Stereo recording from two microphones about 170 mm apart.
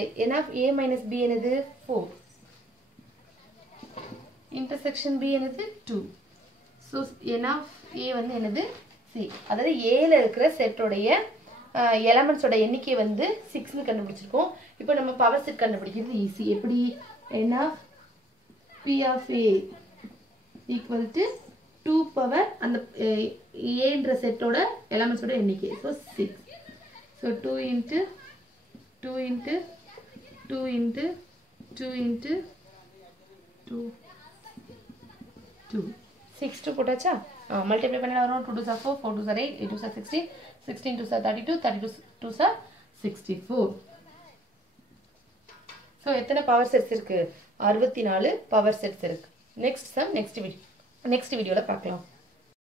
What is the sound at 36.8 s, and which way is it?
A woman's voice, 45° right (ahead or behind).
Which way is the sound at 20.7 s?
20° right (ahead or behind).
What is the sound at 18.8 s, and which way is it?
Speech, 20° right (ahead or behind).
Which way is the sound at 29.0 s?
10° right (ahead or behind).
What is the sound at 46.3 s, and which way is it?
A woman's voice, 50° right (ahead or behind).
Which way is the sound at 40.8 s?
35° right (ahead or behind).